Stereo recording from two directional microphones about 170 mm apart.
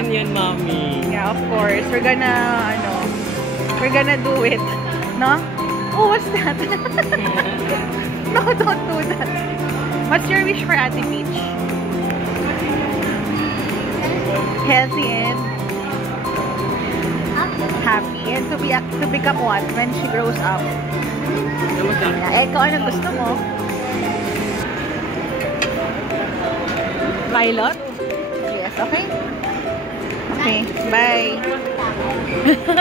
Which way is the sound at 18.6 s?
15° left (ahead or behind).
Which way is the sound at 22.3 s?
20° left (ahead or behind).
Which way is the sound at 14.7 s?
15° left (ahead or behind).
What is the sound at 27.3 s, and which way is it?
Speech, 30° left (ahead or behind).